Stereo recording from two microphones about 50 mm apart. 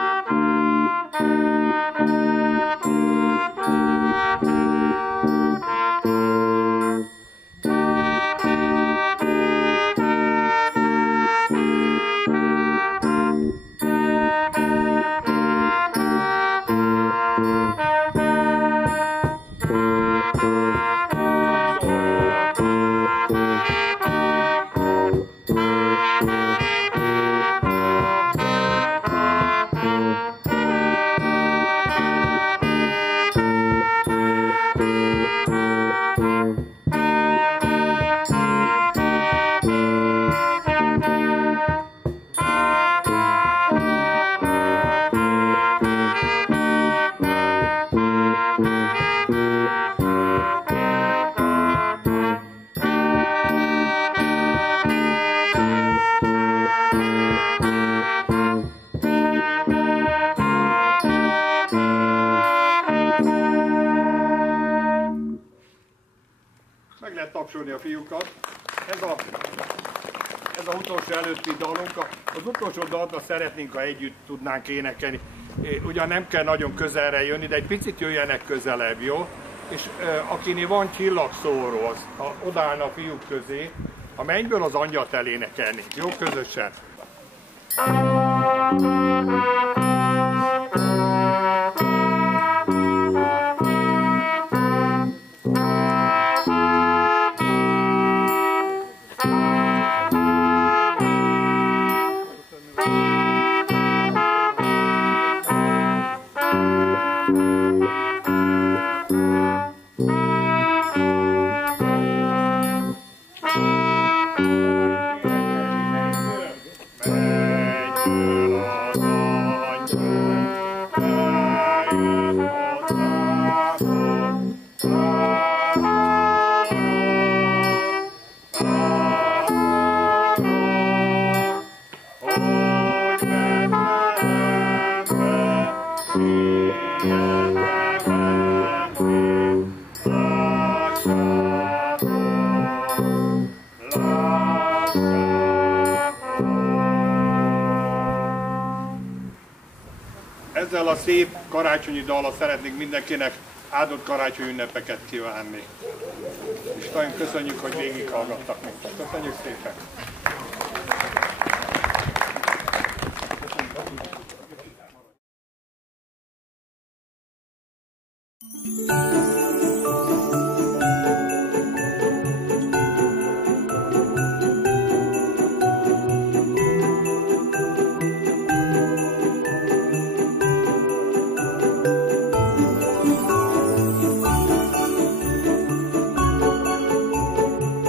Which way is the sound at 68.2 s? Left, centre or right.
Left.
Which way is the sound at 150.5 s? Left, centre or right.
Centre.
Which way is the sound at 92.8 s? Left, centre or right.
Centre.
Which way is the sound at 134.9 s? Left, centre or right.
Right.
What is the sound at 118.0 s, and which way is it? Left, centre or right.
Music, centre.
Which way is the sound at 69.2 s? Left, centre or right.
Left.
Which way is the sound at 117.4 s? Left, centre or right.
Right.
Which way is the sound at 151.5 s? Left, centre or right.
Right.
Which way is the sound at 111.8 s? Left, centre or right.
Centre.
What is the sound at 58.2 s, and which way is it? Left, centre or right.
Music, centre.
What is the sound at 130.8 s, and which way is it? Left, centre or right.
Music, centre.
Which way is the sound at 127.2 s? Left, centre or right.
Centre.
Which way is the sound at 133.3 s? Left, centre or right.
Right.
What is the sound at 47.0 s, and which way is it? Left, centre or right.
Music, centre.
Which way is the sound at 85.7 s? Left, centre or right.
Right.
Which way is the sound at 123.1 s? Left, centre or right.
Left.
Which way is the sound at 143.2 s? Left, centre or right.
Centre.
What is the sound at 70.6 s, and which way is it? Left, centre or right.
A man's voice, left.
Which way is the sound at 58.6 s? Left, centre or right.
Right.